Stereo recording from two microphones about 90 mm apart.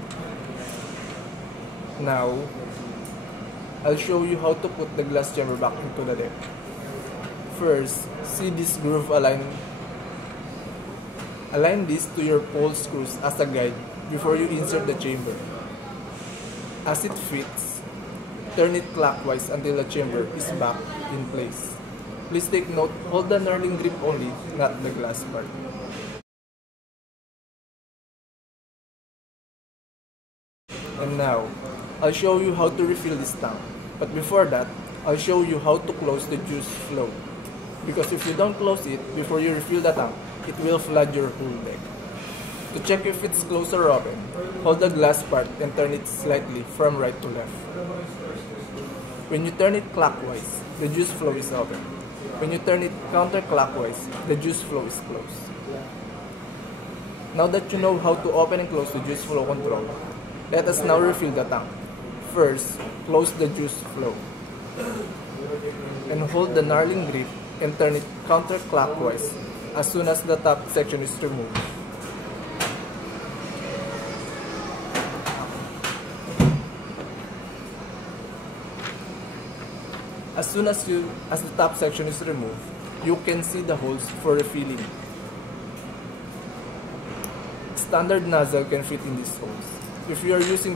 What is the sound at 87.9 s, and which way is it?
Speech, 60° left (ahead or behind).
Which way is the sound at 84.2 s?
65° left (ahead or behind).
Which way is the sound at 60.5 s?
70° left (ahead or behind).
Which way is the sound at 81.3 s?
60° left (ahead or behind).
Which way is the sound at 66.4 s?
60° left (ahead or behind).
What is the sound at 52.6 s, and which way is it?
A man's voice, 70° left (ahead or behind).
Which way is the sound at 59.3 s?
50° left (ahead or behind).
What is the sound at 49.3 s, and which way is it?
A man's voice, 65° left (ahead or behind).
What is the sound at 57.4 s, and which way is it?
A man's voice, 70° left (ahead or behind).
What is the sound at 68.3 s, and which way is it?
Speech, 65° left (ahead or behind).